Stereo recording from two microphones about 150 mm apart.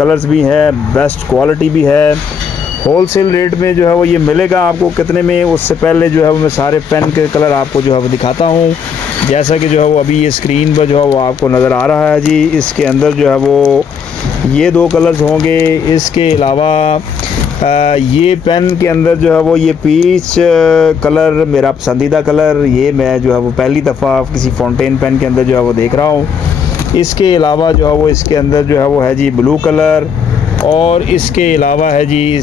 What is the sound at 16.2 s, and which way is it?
Speech, 40° left (ahead or behind).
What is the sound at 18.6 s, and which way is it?
Speech, 20° left (ahead or behind).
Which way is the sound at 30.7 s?
40° left (ahead or behind).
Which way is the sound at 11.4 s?
15° left (ahead or behind).